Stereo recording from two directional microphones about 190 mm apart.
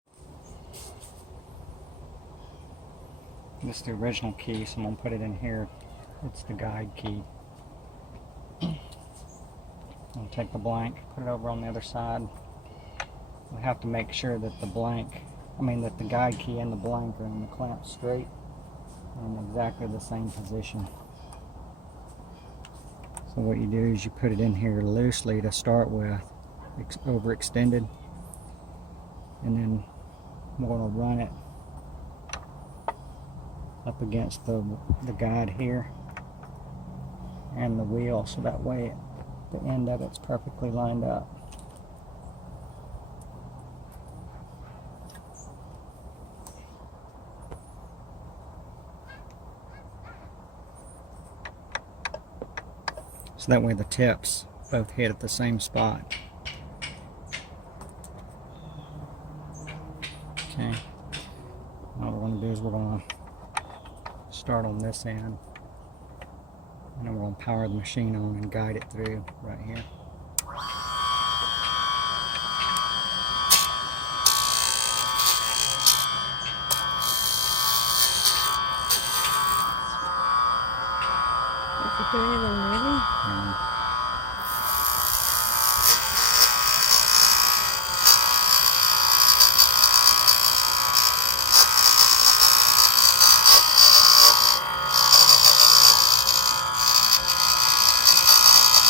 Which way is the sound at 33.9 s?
40° right (ahead or behind).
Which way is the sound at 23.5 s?
55° right (ahead or behind).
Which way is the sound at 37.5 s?
35° right (ahead or behind).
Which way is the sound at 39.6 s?
30° right (ahead or behind).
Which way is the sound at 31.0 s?
45° right (ahead or behind).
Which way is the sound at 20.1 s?
40° right (ahead or behind).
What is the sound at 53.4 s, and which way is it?
Speech, 60° right (ahead or behind).